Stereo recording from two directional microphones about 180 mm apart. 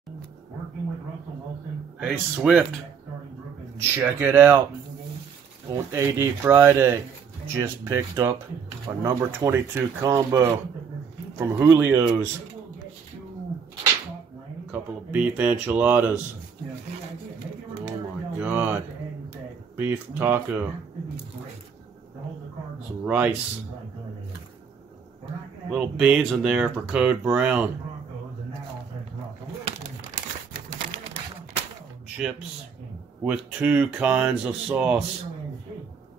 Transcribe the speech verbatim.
Hey Swift, check it out. On A D Friday, just picked up a number twenty-two combo from Julio's. A couple of beef enchiladas. Oh my God. Beef taco. Some rice. Little beans in there for Code Brown. Chips with two kinds of sauce.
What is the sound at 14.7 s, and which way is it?
Speech, 10° right (ahead or behind).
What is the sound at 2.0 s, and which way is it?
Speech, 5° right (ahead or behind).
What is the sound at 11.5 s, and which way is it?
Speech, 15° right (ahead or behind).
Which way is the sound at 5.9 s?
15° right (ahead or behind).